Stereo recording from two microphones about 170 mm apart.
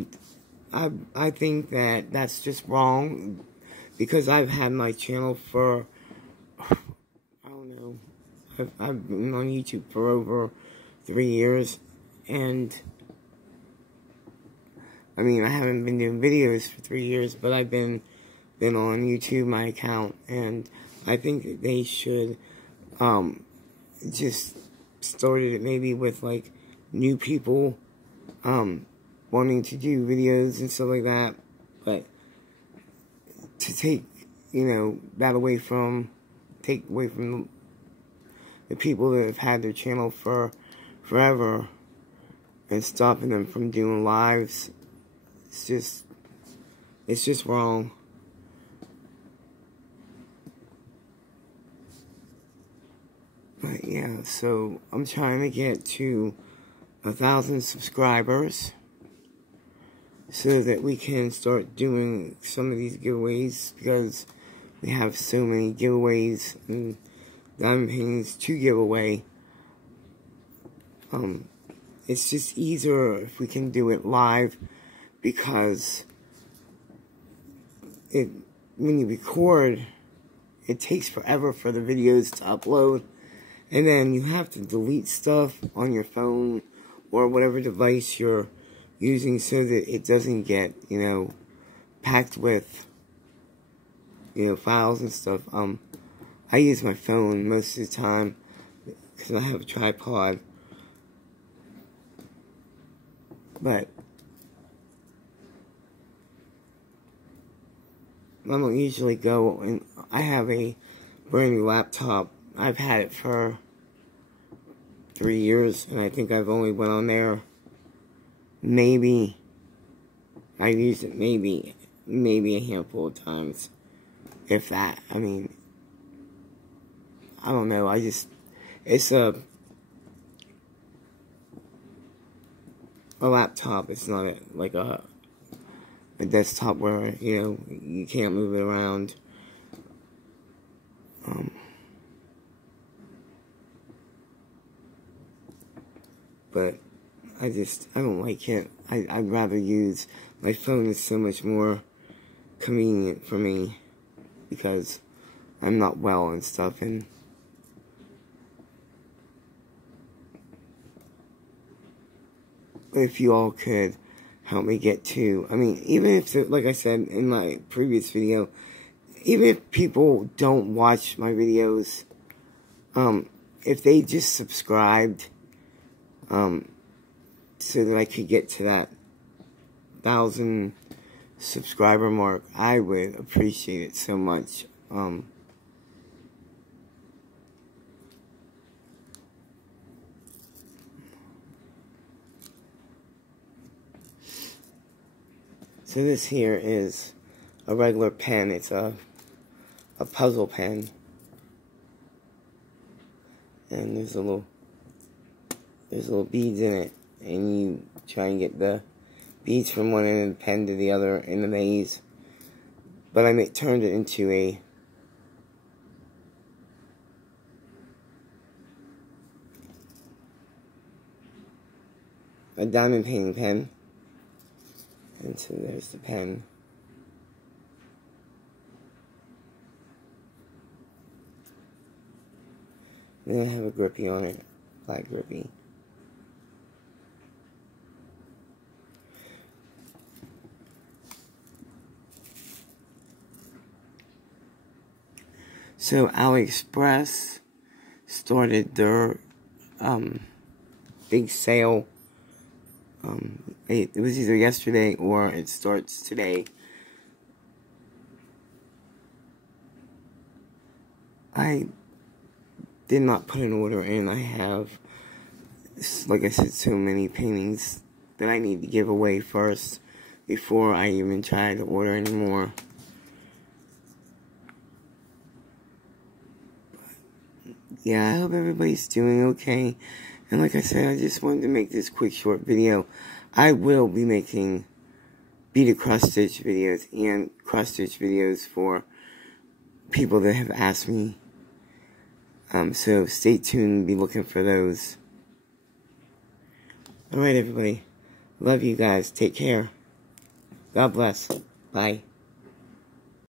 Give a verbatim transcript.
I, I think that that's just wrong, because I've had my channel for, I don't know, I've, I've been on YouTube for over three years, and, I mean, I haven't been doing videos for three years, but I've been, been on YouTube, my account, and I think that they should, um, just started it maybe with, like, new people, um, wanting to do videos and stuff like that, but to take, you know, that away from, take away from the people that have had their channel for forever, and stopping them from doing lives, it's just, it's just wrong. But yeah, so I'm trying to get to a thousand subscribers so that we can start doing some of these giveaways, because we have so many giveaways and Diamond Paintings to give away. Um, it's just easier if we can do it live, because it when you record, it takes forever for the videos to upload. And then you have to delete stuff on your phone or whatever device you're using so that it doesn't get, you know, packed with, you know, files and stuff. Um, I use my phone most of the time because I have a tripod. But I don't usually go, and I have a brand new laptop. I've had it for three years, and I think I've only went on there, maybe, I've used it maybe, maybe a handful of times, if that. I mean, I don't know, I just, it's a, a laptop, it's not a, like a, a desktop where, you know, you can't move it around. Um, But I just, I don't like it. I, I'd rather use, my phone is so much more convenient for me, because I'm not well and stuff, and if you all could help me get to, I mean, even if, like I said in my previous video, even if people don't watch my videos, um, if they just subscribed, um, so that I could get to that thousand subscriber mark, I would appreciate it so much. Um, so this here is a regular pen. It's a a puzzle pen, and there's a little there's little beads in it, and you try and get the beads from one end of the pen to the other in the maze. But I made, turned it into a a diamond painting pen. And so there's the pen. And then I have a grippy on it, black grippy. So AliExpress started their um, big sale. Um, it, it was either yesterday or it starts today. I did not put an order in. I have, like I said, so many paintings that I need to give away first before I even try to order any more. Yeah, I hope everybody's doing okay. And like I said, I just wanted to make this quick short video. I will be making beaded cross stitch videos and cross stitch videos for people that have asked me. Um, so stay tuned, be looking for those. Alright everybody, love you guys, take care. God bless, bye.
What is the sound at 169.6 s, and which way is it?
Speech, 45° right (ahead or behind).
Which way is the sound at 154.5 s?
45° right (ahead or behind).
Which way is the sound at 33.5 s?
55° right (ahead or behind).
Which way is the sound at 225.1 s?
30° right (ahead or behind).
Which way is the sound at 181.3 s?
45° right (ahead or behind).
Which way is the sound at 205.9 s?
35° right (ahead or behind).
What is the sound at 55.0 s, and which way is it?
Speech, 45° right (ahead or behind).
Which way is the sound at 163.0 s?
45° right (ahead or behind).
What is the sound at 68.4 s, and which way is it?
Speech, 50° right (ahead or behind).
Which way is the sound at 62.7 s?
45° right (ahead or behind).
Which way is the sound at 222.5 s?
40° right (ahead or behind).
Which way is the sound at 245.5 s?
60° right (ahead or behind).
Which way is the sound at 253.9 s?
60° right (ahead or behind).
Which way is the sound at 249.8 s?
65° right (ahead or behind).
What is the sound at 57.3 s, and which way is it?
Speech, 55° right (ahead or behind).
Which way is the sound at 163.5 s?
45° right (ahead or behind).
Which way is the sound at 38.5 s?
45° right (ahead or behind).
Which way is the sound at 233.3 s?
35° right (ahead or behind).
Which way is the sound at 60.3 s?
50° right (ahead or behind).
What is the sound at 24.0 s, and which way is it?
Speech, 50° right (ahead or behind).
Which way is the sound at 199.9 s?
40° right (ahead or behind).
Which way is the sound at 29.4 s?
45° right (ahead or behind).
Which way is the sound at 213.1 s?
40° right (ahead or behind).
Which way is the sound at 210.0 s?
35° right (ahead or behind).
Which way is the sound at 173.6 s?
45° right (ahead or behind).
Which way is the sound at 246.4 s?
65° right (ahead or behind).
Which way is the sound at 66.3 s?
50° right (ahead or behind).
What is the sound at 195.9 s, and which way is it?
Speech, 45° right (ahead or behind).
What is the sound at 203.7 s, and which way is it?
Speech, 40° right (ahead or behind).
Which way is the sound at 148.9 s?
45° right (ahead or behind).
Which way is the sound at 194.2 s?
50° right (ahead or behind).